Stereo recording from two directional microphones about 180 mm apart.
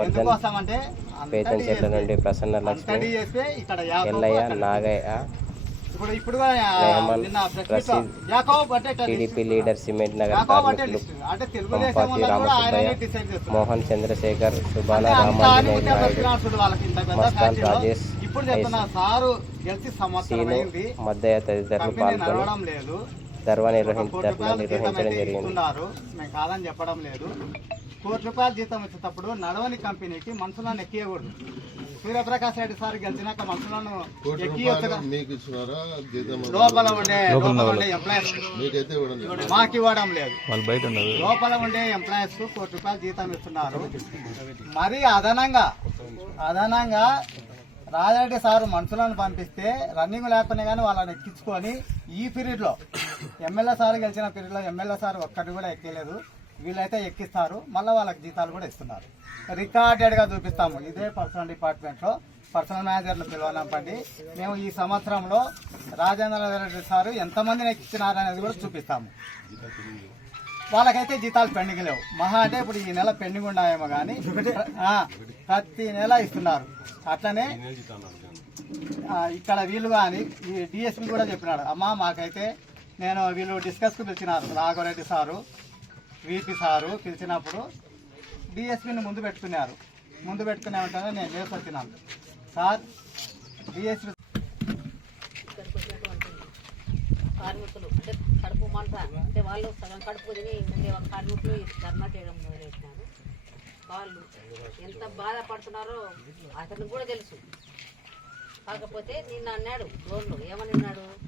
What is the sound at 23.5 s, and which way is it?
Speech, centre (ahead or behind).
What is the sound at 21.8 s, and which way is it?
Speech, 10° left (ahead or behind).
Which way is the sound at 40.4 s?
10° right (ahead or behind).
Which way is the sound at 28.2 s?
10° left (ahead or behind).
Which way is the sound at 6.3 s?
5° left (ahead or behind).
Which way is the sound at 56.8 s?
Centre (ahead or behind).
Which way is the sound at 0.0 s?
Centre (ahead or behind).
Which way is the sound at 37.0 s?
15° right (ahead or behind).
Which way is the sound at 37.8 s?
5° left (ahead or behind).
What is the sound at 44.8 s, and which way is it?
A man's voice, centre (ahead or behind).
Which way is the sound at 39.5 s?
5° left (ahead or behind).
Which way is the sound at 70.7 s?
Centre (ahead or behind).